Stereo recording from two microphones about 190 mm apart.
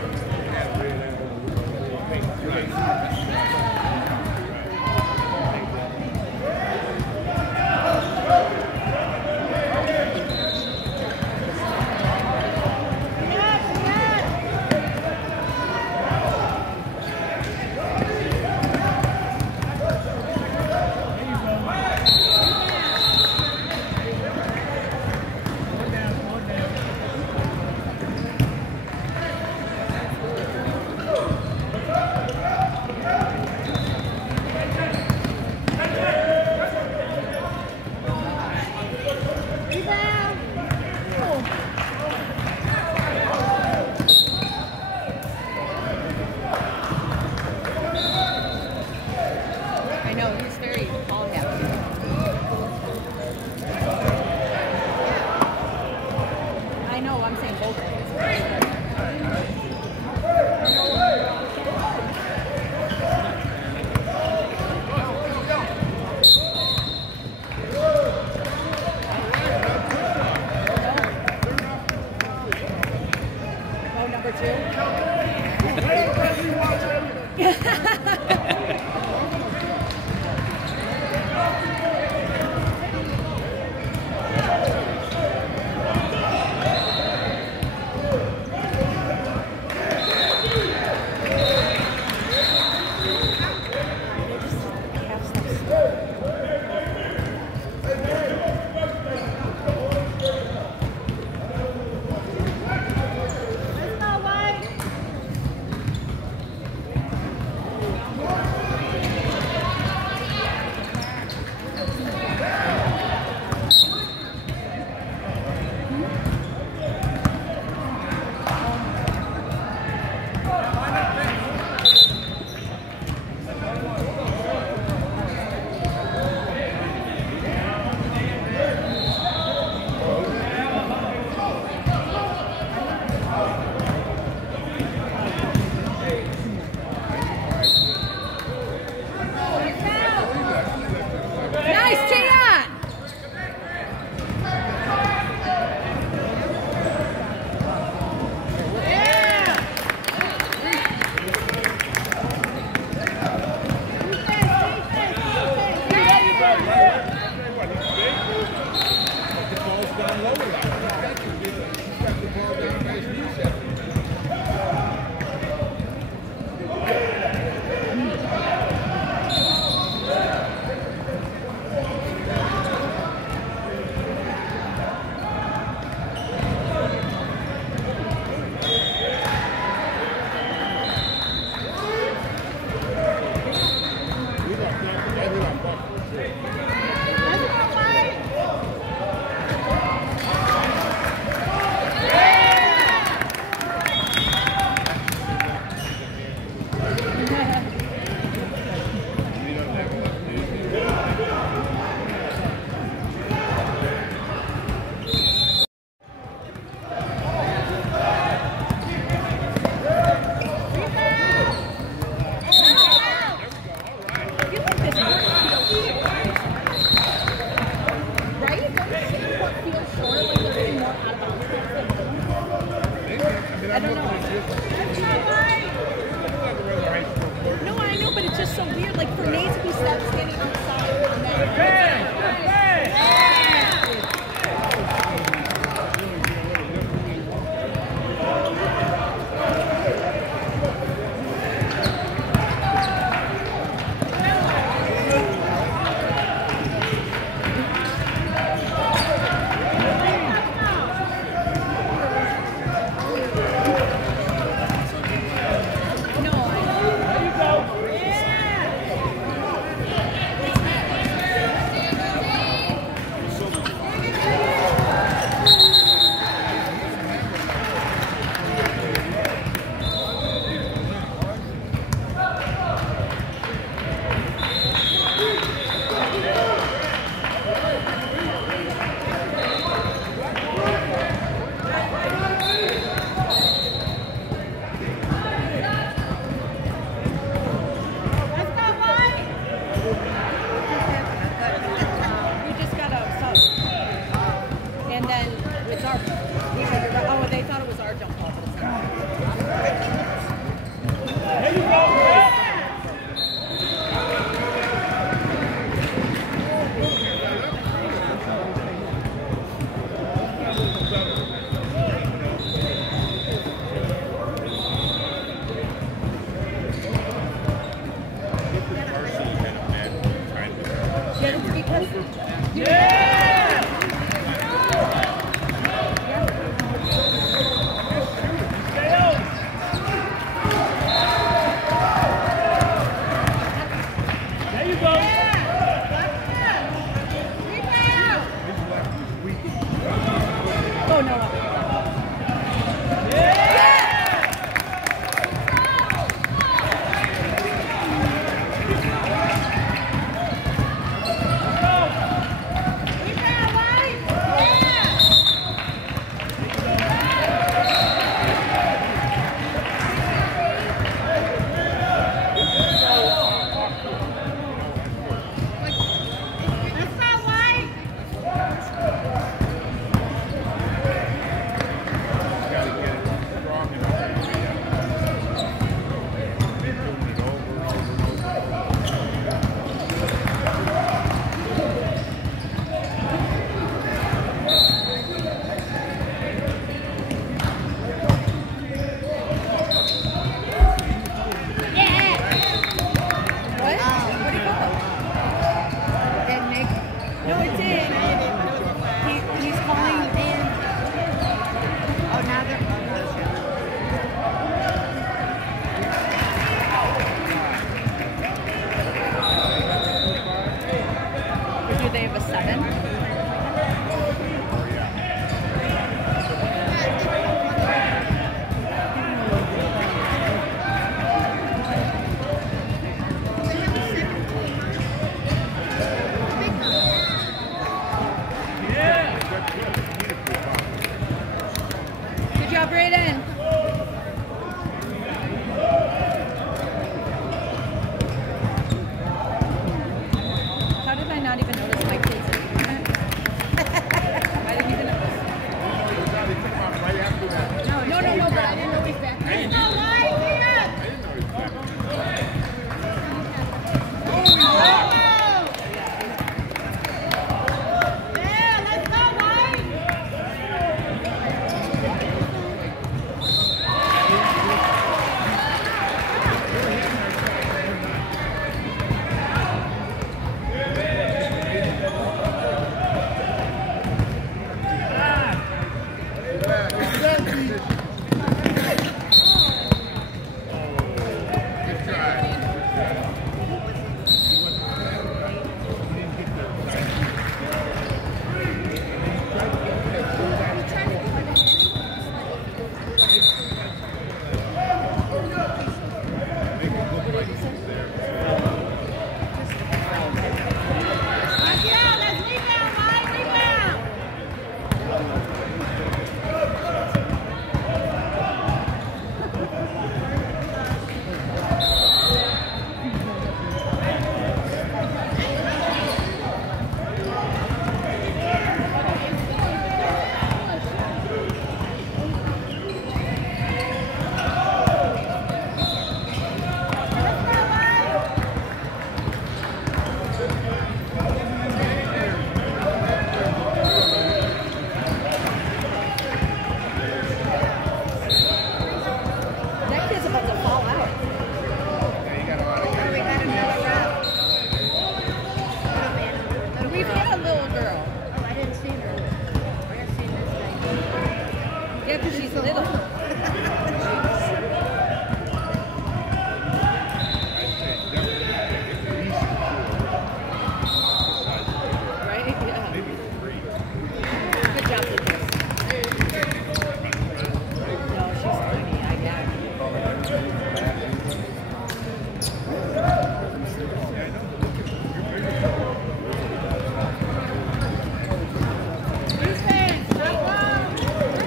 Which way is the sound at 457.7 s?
65° right (ahead or behind).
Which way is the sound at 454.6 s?
60° right (ahead or behind).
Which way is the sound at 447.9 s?
65° right (ahead or behind).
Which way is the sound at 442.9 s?
70° right (ahead or behind).